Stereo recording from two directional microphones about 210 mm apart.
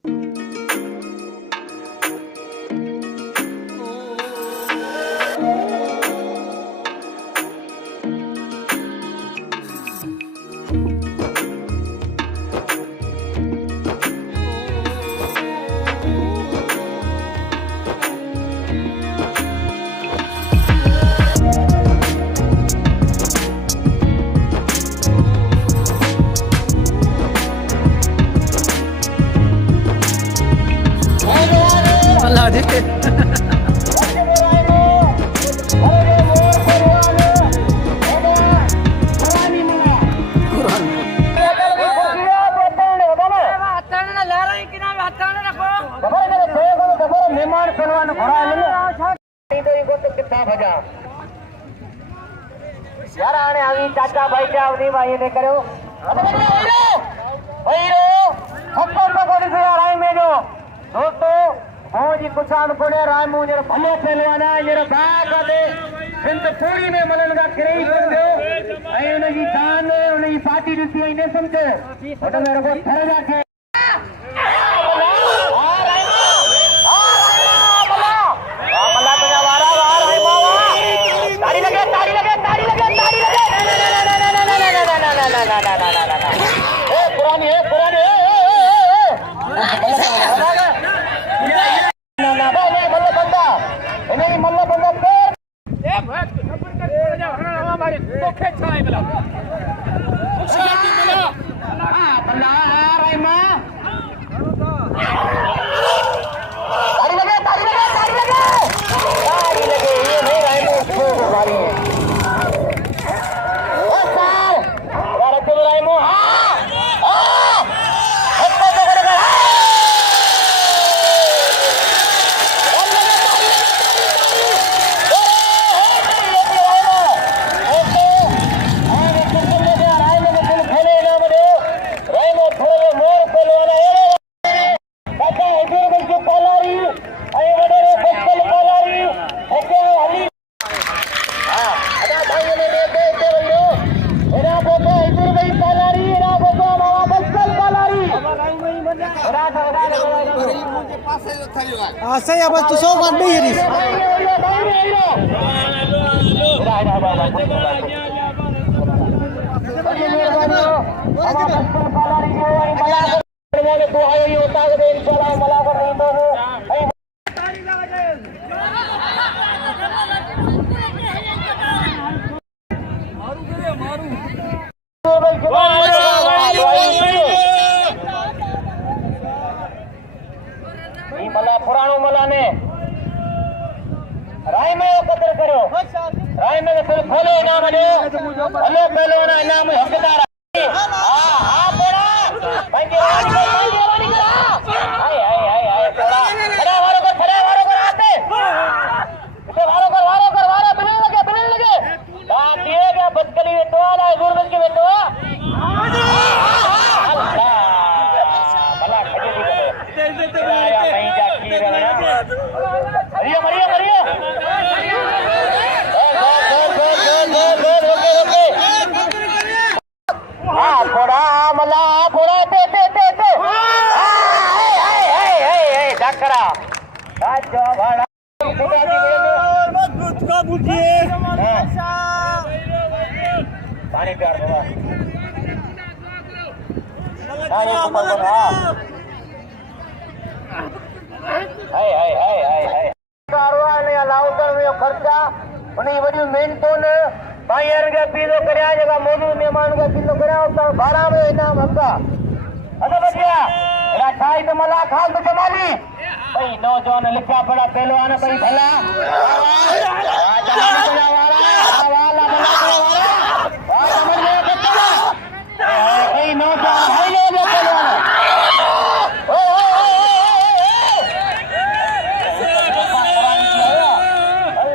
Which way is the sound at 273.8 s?
55° right (ahead or behind).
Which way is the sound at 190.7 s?
15° left (ahead or behind).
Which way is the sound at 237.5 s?
20° left (ahead or behind).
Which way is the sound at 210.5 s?
35° left (ahead or behind).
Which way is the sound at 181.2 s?
35° left (ahead or behind).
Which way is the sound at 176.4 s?
40° right (ahead or behind).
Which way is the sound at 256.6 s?
30° left (ahead or behind).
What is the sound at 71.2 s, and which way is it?
A man's voice, 50° left (ahead or behind).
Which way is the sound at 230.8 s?
45° right (ahead or behind).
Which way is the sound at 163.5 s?
30° left (ahead or behind).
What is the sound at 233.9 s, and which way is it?
Speech, 45° left (ahead or behind).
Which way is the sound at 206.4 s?
25° left (ahead or behind).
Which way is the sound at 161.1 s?
50° left (ahead or behind).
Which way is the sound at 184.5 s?
30° left (ahead or behind).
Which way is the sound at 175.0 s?
20° left (ahead or behind).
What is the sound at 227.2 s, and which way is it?
Run, 5° left (ahead or behind).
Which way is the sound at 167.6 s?
40° left (ahead or behind).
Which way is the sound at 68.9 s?
50° left (ahead or behind).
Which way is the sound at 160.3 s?
50° left (ahead or behind).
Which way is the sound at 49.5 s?
50° left (ahead or behind).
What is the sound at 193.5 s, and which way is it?
Run, 25° left (ahead or behind).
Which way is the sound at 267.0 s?
30° left (ahead or behind).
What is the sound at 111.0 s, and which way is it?
Run, 15° left (ahead or behind).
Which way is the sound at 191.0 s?
30° left (ahead or behind).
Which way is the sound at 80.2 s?
5° right (ahead or behind).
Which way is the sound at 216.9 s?
50° left (ahead or behind).